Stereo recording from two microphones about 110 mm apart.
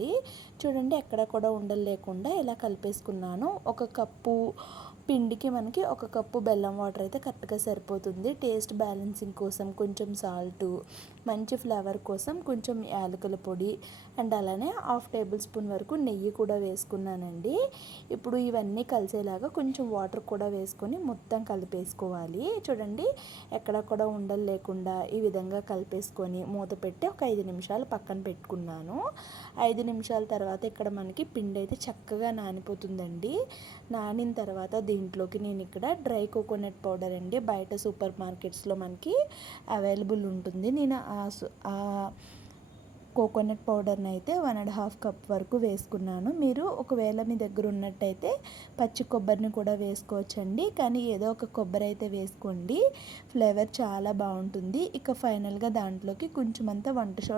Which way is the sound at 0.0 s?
40° right (ahead or behind).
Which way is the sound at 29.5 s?
35° right (ahead or behind).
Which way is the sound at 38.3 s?
40° right (ahead or behind).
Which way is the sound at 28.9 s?
15° right (ahead or behind).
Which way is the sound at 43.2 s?
35° right (ahead or behind).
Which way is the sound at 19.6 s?
20° right (ahead or behind).